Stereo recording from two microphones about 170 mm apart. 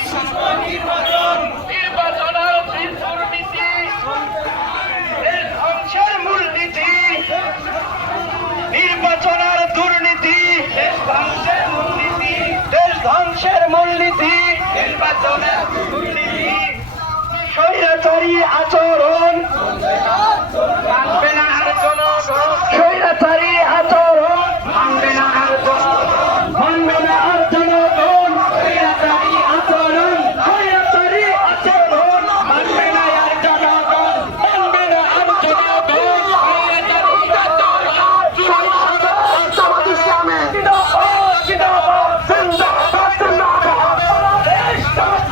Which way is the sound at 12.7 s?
45° right (ahead or behind).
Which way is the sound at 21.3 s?
25° right (ahead or behind).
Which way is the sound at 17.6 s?
40° right (ahead or behind).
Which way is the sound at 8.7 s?
50° right (ahead or behind).